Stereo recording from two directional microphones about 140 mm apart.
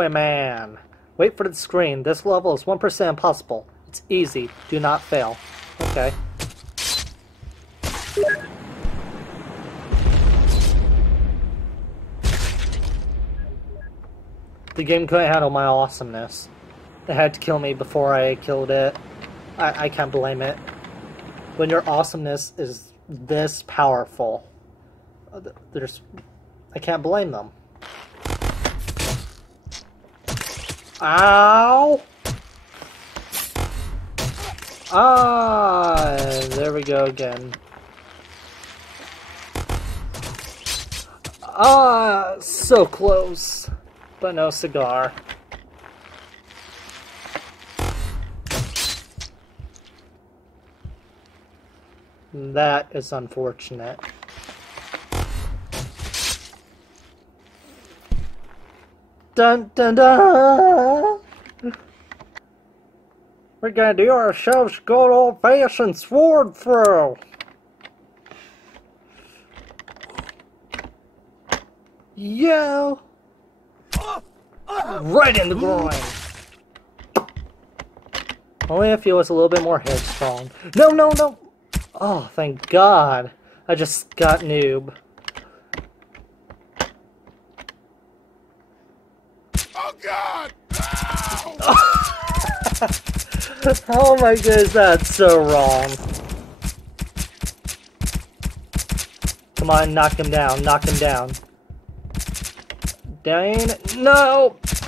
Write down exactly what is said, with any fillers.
Man, wait for the screen. This level is one percent impossible. It's easy. Do not fail. Okay. The game couldn't handle my awesomeness. It had to kill me before I killed it. I, I can't blame it. When your awesomeness is this powerful, there's... I can't blame them. Ow! Ah, there we go again. Ah, so close, but no cigar. That is unfortunate. Dun dun dun! We're gonna do ourselves a good old-fashioned sword throw. Yo! Right in the groin. Only if he was a little bit more headstrong. No, no, no! Oh, thank God! I just got noob. Oh God! Oh my goodness, that's so wrong. Come on, knock him down, knock him down. Dang, no!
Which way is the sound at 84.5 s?
20° left (ahead or behind).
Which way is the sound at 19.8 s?
20° left (ahead or behind).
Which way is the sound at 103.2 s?
15° left (ahead or behind).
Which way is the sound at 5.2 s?
Centre (ahead or behind).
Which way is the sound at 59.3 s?
15° left (ahead or behind).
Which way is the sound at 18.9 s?
Centre (ahead or behind).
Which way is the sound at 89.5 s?
Centre (ahead or behind).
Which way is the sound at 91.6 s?
20° left (ahead or behind).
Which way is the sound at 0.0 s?
15° left (ahead or behind).